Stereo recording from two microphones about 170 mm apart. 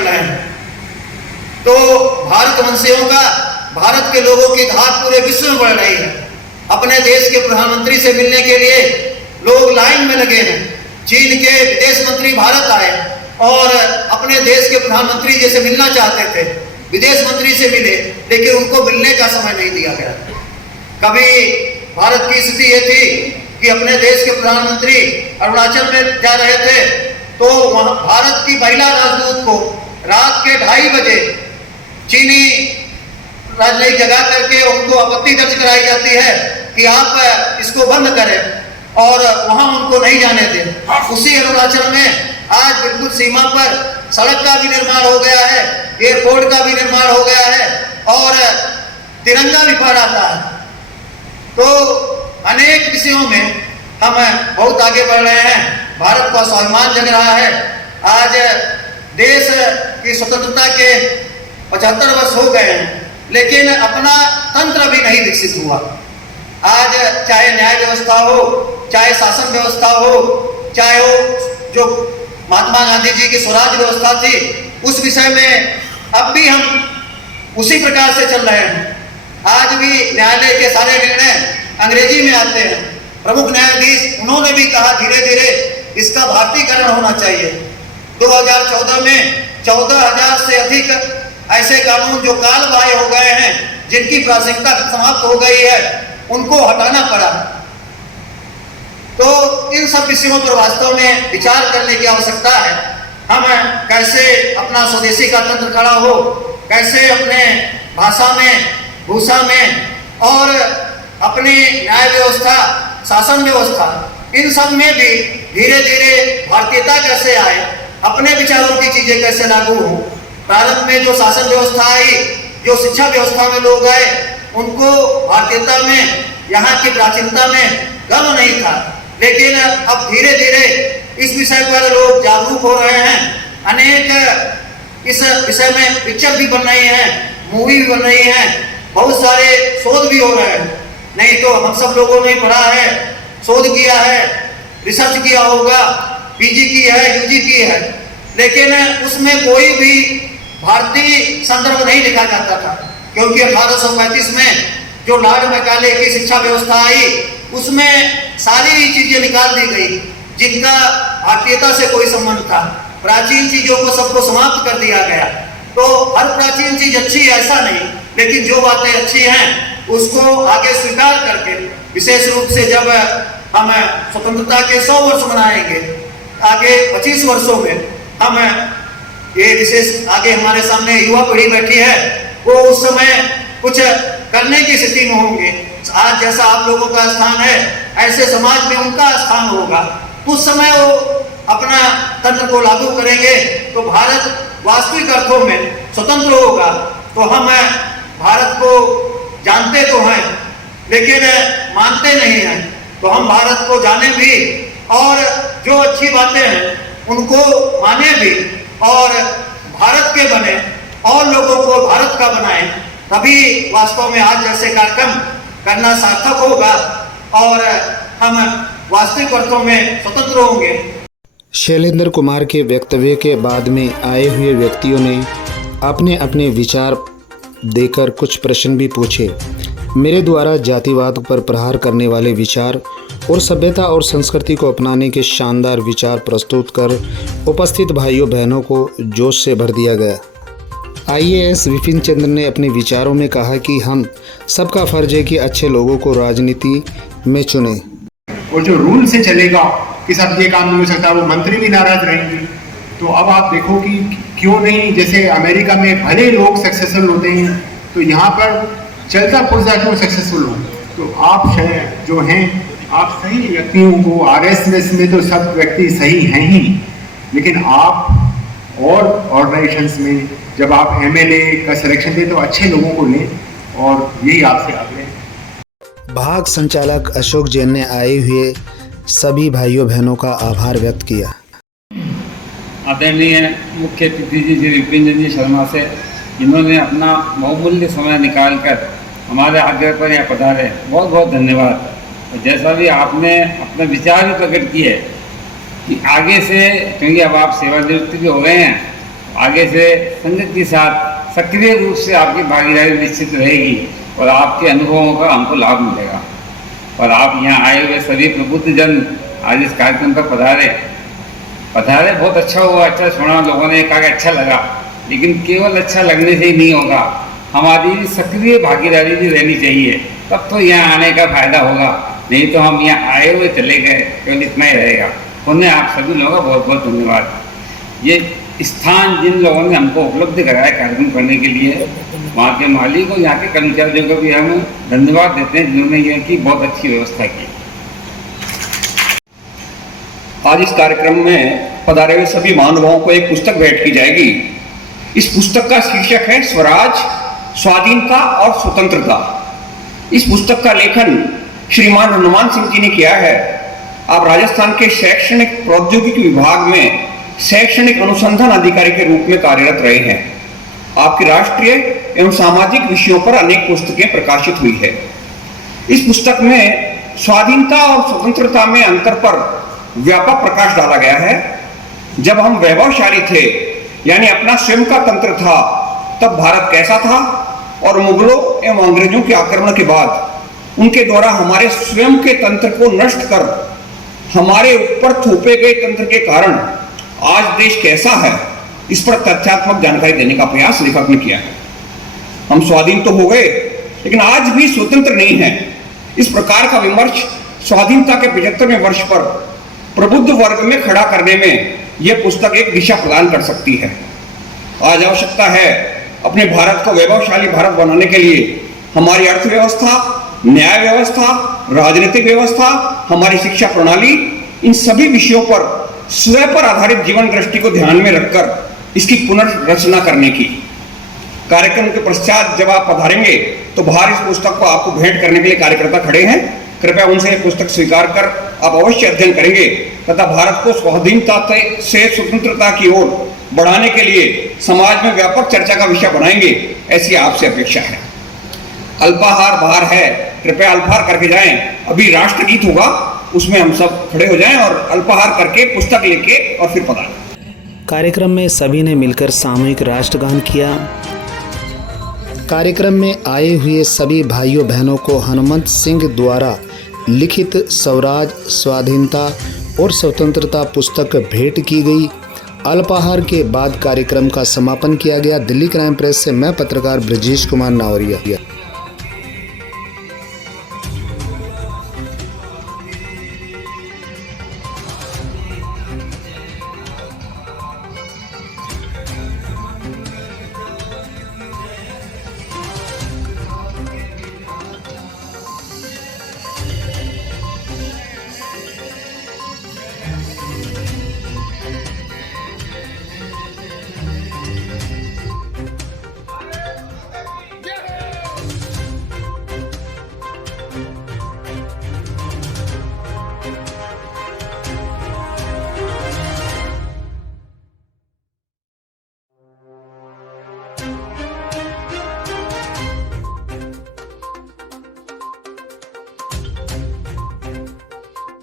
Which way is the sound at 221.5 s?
50° left (ahead or behind).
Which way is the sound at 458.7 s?
30° left (ahead or behind).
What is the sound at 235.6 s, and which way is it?
Speech, 35° left (ahead or behind).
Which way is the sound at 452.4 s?
30° left (ahead or behind).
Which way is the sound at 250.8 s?
75° right (ahead or behind).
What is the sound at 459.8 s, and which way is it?
A man's voice, 30° left (ahead or behind).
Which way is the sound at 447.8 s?
45° left (ahead or behind).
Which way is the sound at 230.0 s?
35° left (ahead or behind).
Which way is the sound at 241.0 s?
40° left (ahead or behind).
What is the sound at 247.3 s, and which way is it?
Speech, 30° left (ahead or behind).